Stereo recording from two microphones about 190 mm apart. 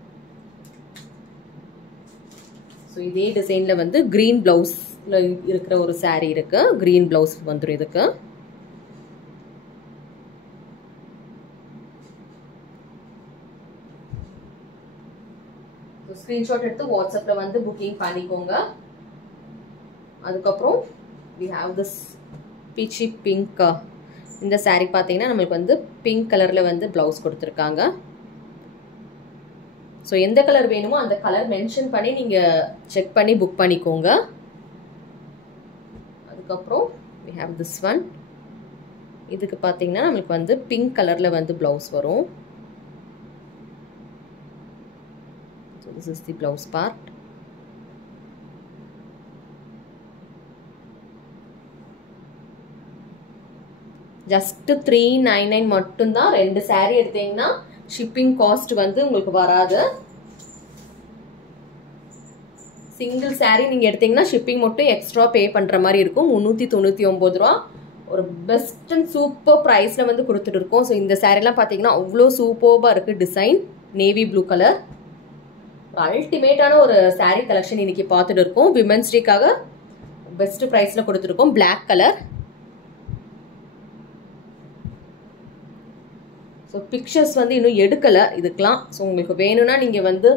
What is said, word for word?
So இதே டிசைனில் வந்து க்ரீன் ப்ளவுஸில் இருக்கிற ஒரு சாரீ இருக்குது. க்ரீன் ப்ளவுஸ் வந்துடும் இதுக்கு. ஸ்க்ரீன்ஷாட் எடுத்து வாட்ஸ்அப்பில் வந்து புக்கிங் பண்ணிக்கோங்க. அதுக்கப்புறம் we have this peachy pink. இந்த சாரீ பார்த்தீங்கன்னா நம்மளுக்கு வந்து பிங்க் கலரில் வந்து ப்ளவுஸ் கொடுத்துருக்காங்க. ஸோ எந்த கலர் வேணுமோ அந்த கலர் மென்ஷன் பண்ணி நீங்கள் செக் பண்ணி புக் பண்ணிக்கோங்க. அதுக்கப்புறம் we have this one. இதுக்கு பார்த்தீங்கன்னா நம்மளுக்கு வந்து பிங்க் கலரில் வந்து ப்ளவுஸ் வரும். So this is the blouse part. Just three nine nine மட்டும்தான். ரெண்டு சாரீ எடுத்தீங்கன்னா ஷிப்பிங் காஸ்ட் வந்து உங்களுக்கு வராது. சிங்கிள் சாரீ நீங்க எடுத்தீங்கன்னா ஷிப்பிங் மட்டும் எக்ஸ்ட்ரா பே பண்ற மாதிரி இருக்கும். முன்னூத்தி தொண்ணூத்தி ஒன்பது ரூபா ஒரு பெஸ்ட் அண்ட் சூப்பர் பிரைஸ்ல வந்து கொடுத்துட்டு இருக்கோம். ஸோ இந்த சாரீலாம் பார்த்தீங்கன்னா அவ்வளோ சூப்பர்பா இருக்கு. Design navy blue colour. அல்டிமேட்டான ஒரு சாரீ கலெக்ஷன் இன்னைக்கு பார்த்துட்டு இருக்கோம். விமென்ஸ் டேக்காக பெஸ்ட் பிரைஸ்ல கொடுத்துருக்கோம். Black colour. ஸோ பிக்சர்ஸ் வந்து இன்னும் எடுக்கலை இதுக்கெலாம். ஸோ உங்களுக்கு வேணும்னா நீங்கள் வந்து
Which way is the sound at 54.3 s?
60° left (ahead or behind).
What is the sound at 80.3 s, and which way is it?
A woman's voice, 70° left (ahead or behind).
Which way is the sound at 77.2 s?
65° left (ahead or behind).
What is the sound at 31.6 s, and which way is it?
A woman's voice, 70° left (ahead or behind).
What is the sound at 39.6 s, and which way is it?
A woman's voice, 65° left (ahead or behind).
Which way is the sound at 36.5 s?
70° left (ahead or behind).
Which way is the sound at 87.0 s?
55° left (ahead or behind).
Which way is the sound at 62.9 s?
60° left (ahead or behind).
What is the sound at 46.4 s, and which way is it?
A woman's voice, 65° left (ahead or behind).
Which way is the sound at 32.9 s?
55° left (ahead or behind).